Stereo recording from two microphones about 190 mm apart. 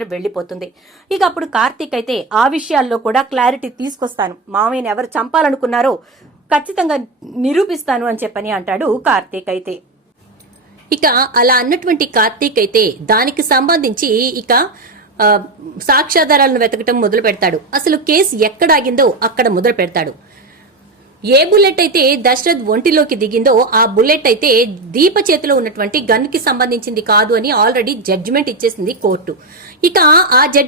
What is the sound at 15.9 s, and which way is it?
A woman's voice, 50° right (ahead or behind).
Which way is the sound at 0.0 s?
Centre (ahead or behind).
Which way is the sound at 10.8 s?
50° right (ahead or behind).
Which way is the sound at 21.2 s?
55° right (ahead or behind).